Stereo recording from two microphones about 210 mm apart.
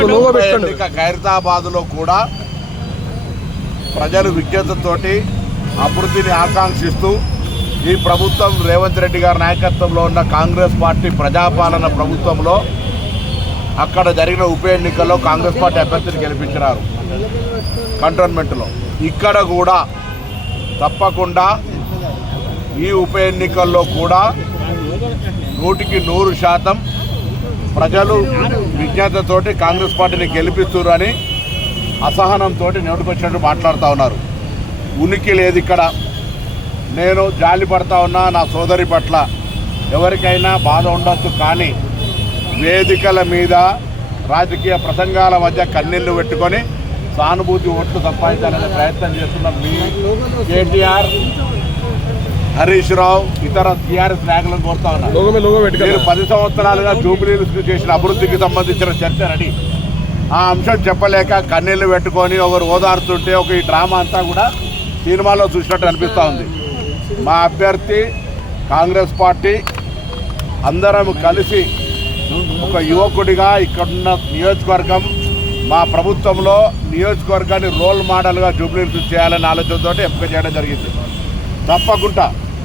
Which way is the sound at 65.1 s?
10° left (ahead or behind).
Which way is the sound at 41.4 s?
10° left (ahead or behind).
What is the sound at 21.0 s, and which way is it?
Speech, centre (ahead or behind).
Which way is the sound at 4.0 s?
Centre (ahead or behind).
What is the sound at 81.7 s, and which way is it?
Speech, 5° left (ahead or behind).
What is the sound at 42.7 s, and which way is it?
Speech, centre (ahead or behind).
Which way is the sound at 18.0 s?
Centre (ahead or behind).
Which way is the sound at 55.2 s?
20° left (ahead or behind).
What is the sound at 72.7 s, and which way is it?
Speech, 10° left (ahead or behind).